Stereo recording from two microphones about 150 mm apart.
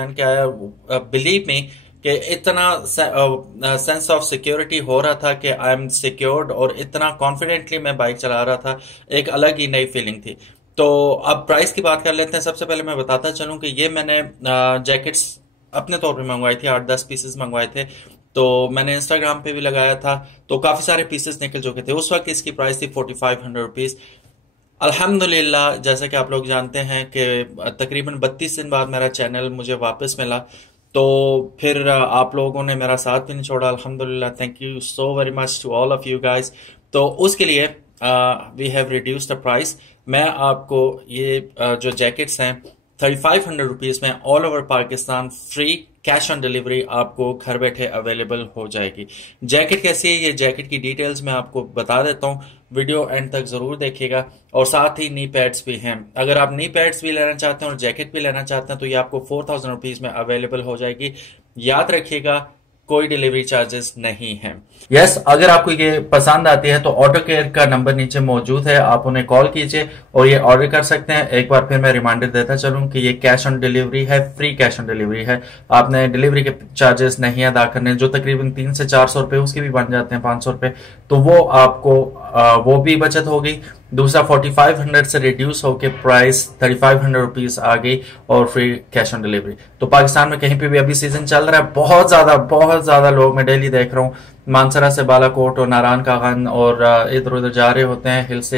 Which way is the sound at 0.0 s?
40° left (ahead or behind).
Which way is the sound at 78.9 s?
5° left (ahead or behind).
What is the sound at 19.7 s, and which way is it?
Speech, 45° left (ahead or behind).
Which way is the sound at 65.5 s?
10° left (ahead or behind).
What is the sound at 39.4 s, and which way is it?
Speech, 50° left (ahead or behind).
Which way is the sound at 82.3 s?
5° left (ahead or behind).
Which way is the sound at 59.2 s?
55° left (ahead or behind).